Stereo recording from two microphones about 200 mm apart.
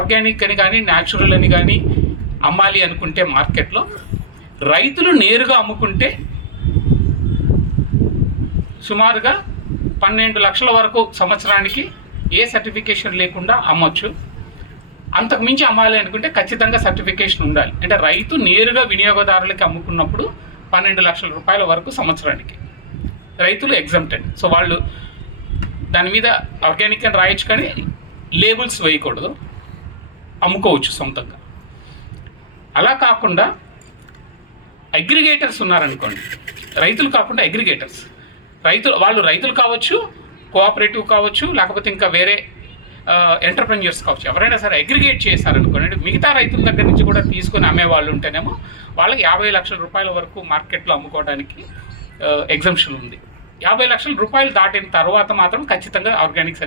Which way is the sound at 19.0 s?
90° left.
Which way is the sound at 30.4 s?
90° left.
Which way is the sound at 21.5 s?
90° left.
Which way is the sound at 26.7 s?
90° left.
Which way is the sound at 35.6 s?
90° left.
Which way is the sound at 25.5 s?
90° left.